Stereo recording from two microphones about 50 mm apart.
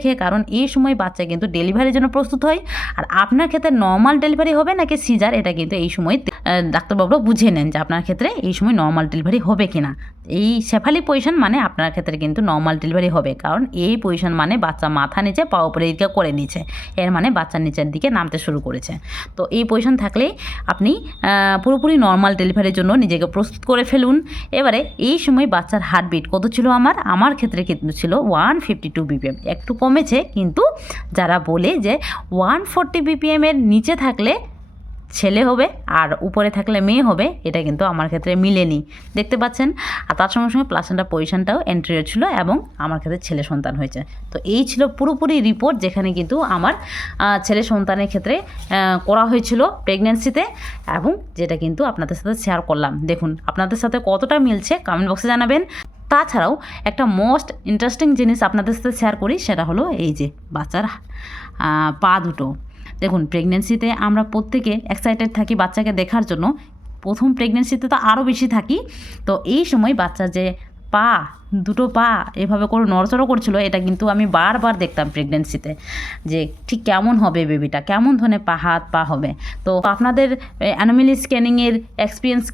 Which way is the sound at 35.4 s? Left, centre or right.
Centre.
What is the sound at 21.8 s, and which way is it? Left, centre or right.
A woman's voice, centre.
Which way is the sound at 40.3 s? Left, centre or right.
Right.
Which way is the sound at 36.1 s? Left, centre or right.
Right.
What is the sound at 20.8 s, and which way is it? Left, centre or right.
Speech, right.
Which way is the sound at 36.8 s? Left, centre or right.
Right.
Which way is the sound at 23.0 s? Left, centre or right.
Centre.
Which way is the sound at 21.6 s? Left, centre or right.
Right.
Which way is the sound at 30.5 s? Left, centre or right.
Right.